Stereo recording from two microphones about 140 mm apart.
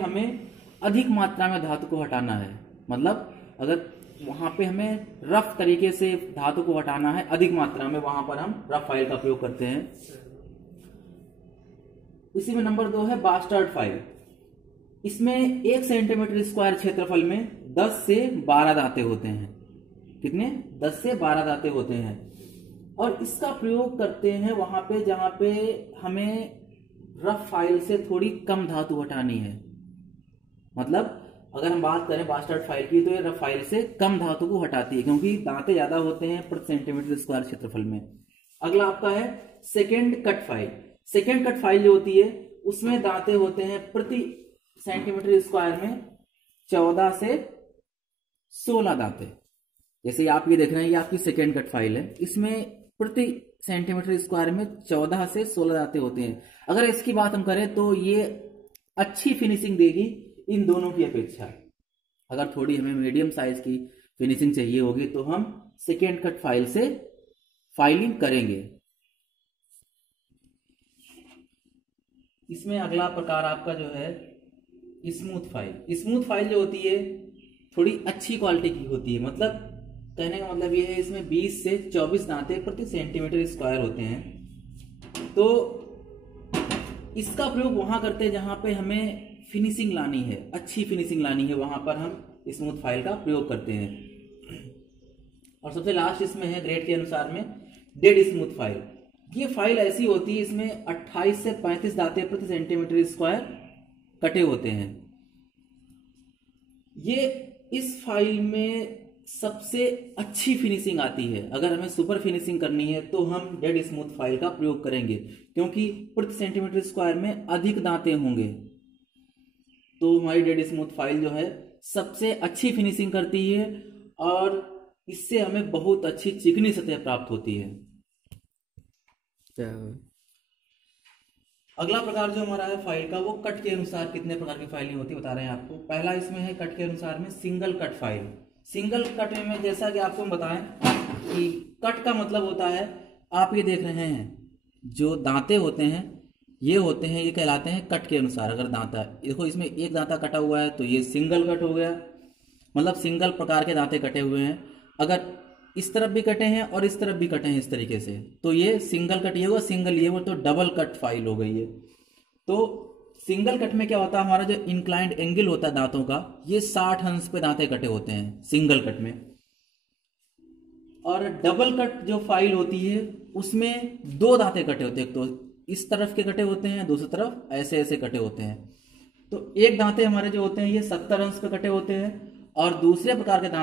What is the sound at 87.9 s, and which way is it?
Speech, 35° left (ahead or behind).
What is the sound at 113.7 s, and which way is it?
Speech, 25° left (ahead or behind).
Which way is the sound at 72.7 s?
20° left (ahead or behind).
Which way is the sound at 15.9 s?
60° left (ahead or behind).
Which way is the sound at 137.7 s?
25° left (ahead or behind).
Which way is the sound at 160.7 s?
40° left (ahead or behind).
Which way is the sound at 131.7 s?
25° left (ahead or behind).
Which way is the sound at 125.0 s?
25° left (ahead or behind).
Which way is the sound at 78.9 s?
15° left (ahead or behind).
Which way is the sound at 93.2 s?
35° left (ahead or behind).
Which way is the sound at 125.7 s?
40° left (ahead or behind).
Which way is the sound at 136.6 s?
25° left (ahead or behind).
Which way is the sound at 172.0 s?
25° left (ahead or behind).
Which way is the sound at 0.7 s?
60° left (ahead or behind).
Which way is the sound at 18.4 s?
55° left (ahead or behind).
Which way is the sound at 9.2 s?
65° left (ahead or behind).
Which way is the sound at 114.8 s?
35° left (ahead or behind).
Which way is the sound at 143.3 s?
35° left (ahead or behind).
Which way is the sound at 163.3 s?
25° left (ahead or behind).